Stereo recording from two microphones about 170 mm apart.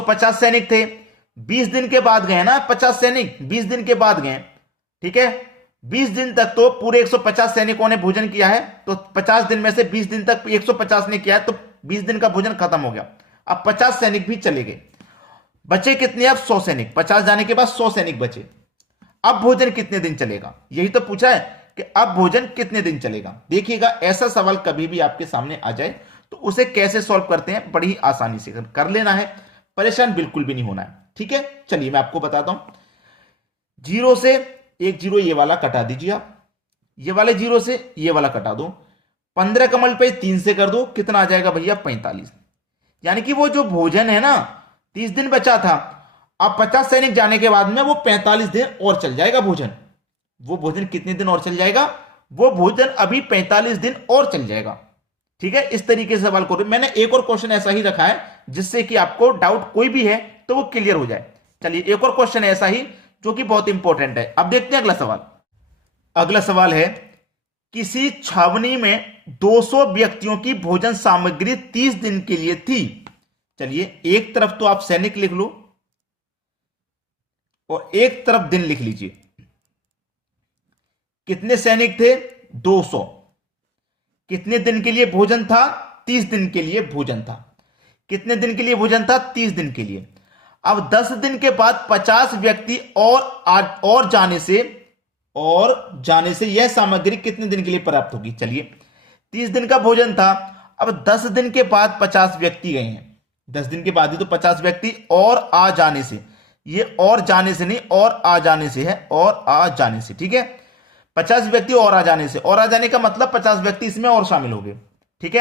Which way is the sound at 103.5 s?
35° right (ahead or behind).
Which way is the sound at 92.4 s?
30° right (ahead or behind).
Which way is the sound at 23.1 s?
35° right (ahead or behind).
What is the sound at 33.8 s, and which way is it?
A man's voice, 30° right (ahead or behind).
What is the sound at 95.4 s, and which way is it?
Speech, 40° right (ahead or behind).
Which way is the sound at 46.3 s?
30° right (ahead or behind).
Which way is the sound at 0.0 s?
25° right (ahead or behind).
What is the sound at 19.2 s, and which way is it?
A man's voice, 30° right (ahead or behind).